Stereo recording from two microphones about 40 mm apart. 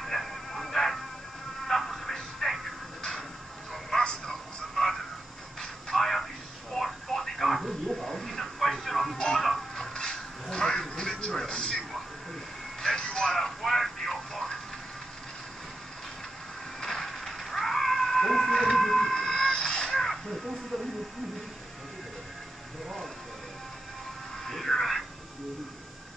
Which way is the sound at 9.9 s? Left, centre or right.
Centre.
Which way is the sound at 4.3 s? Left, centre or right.
Centre.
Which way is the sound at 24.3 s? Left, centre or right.
Centre.